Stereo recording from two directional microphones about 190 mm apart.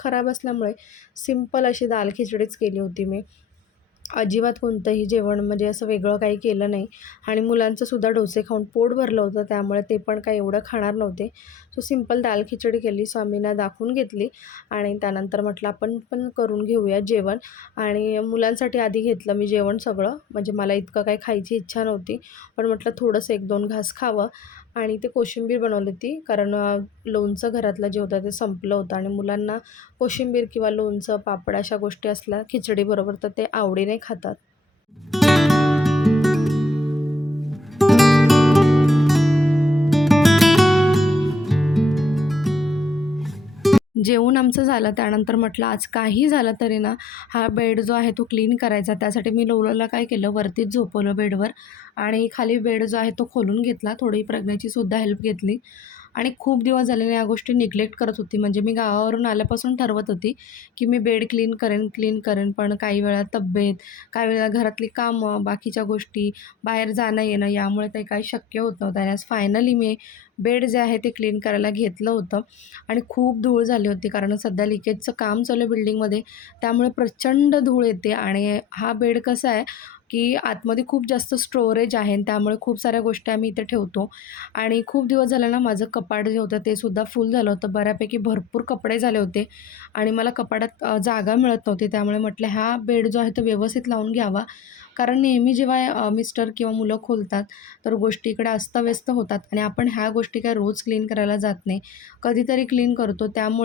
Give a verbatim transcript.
खराब असल्यामुळे सिंपल अशी दाल खिचडीच केली होती मी. अजिबात कोणतंही जेवण म्हणजे असं वेगळं काही केलं नाही. आणि मुलांचंसुद्धा डोसे खाऊन पोट भरलं होतं, त्यामुळे ते पण काही एवढं खाणार नव्हते. सो सिंपल दाल खिचडी केली, स्वामींना दाखवून घेतली आणि त्यानंतर म्हटलं आपण पण करून घेऊया जेवण. आणि मुलांसाठी आधी घेतलं मी जेवण सगळं, म्हणजे मला इतकं काही खायची इच्छा नव्हती, पण म्हटलं थोडंसं एक दोन घास खावं. आणि ते कोशिंबीर बनवली ती, कारण लोणचं घरातलं जे होतं ते संपलं होतं आणि मुलांना कोशिंबीर किंवा लोणचं पापड अशा गोष्टी असल्या खिचडीबरोबर तर ते आवडीने खातात. जेवून आमचं झालं, त्यानंतर म्हटलं आज काही झालं तरी ना हा बेड जो आहे तो क्लीन करायचा. त्यासाठी मी लोलाला काय केलं, वरतीच झोपवलं बेडवर आणि खाली बेड जो आहे तो खोलून घेतला. थोडी प्रज्ञाचीसुद्धा हेल्प घेतली आणि खूप दिवस झालेल्या या गोष्टी निग्लेक्ट करत होती. म्हणजे मी गावावरून आल्यापासून ठरवत होती की मी बेड क्लीन करेन क्लीन करेन पण काही वेळा तब्येत, काही वेळा घरातली कामं, बाकीच्या गोष्टी, बाहेर जाणं येणं यामुळे ते काही शक्य होत नव्हतं. आणि आज फायनली मी बेड जे आहे ते क्लीन करायला घेतलं होतं आणि खूप धूळ झाली होती, कारण सध्या लिकेजचं काम चालू आहे बिल्डिंगमध्ये, त्यामुळे प्रचंड धूळ येते. आणि हा बेड कसा आहे की आतमध्ये खूप जास्त स्टोरेज आहे, त्यामुळे खूप साऱ्या गोष्टी आम्ही इथे ठेवतो. आणि खूप दिवस झाले ना माझं कपाट जे होतं ते सुद्धा फुल झालं होतं, बऱ्यापैकी भरपूर कपडे झाले होते आणि मला कपाटात जागा मिळत नव्हती. त्यामुळे म्हटलं हा बेड जो आहे तो व्यवस्थित लावून घ्यावा, कारण नेहमी जेव्हा मिस्टर किंवा मुलं खोलतात तर गोष्टी इकडे अस्तव्यस्त होतात आणि आपण ह्या गोष्टी काय रोज क्लीन करायला जात नाही, कधीतरी क्लीन करतो. त्यामुळे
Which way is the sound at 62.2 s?
45° left (ahead or behind).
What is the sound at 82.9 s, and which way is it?
Speech, 50° left (ahead or behind).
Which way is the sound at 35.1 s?
Centre (ahead or behind).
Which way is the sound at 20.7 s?
45° left (ahead or behind).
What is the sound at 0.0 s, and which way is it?
Speech, 45° left (ahead or behind).